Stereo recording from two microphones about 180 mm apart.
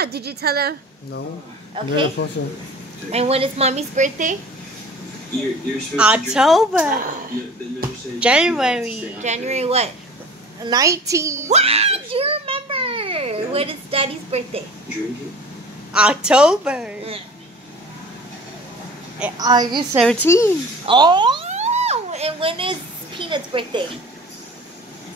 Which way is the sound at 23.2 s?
25° right (ahead or behind).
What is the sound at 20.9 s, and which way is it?
Speech, 25° right (ahead or behind).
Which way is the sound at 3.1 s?
35° right (ahead or behind).